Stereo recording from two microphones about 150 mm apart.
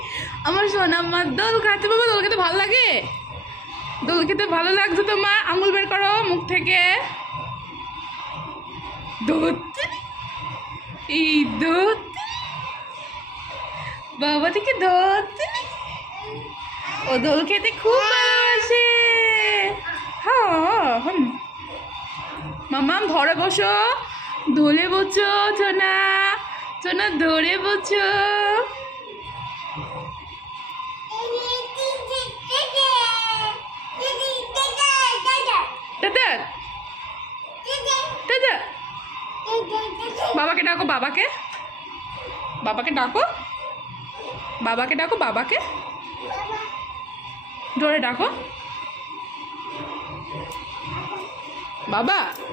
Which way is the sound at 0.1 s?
20° left (ahead or behind).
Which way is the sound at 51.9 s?
25° left (ahead or behind).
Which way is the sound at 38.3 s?
10° left (ahead or behind).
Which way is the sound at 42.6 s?
10° left (ahead or behind).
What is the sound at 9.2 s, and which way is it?
Speech, centre (ahead or behind).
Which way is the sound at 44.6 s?
20° left (ahead or behind).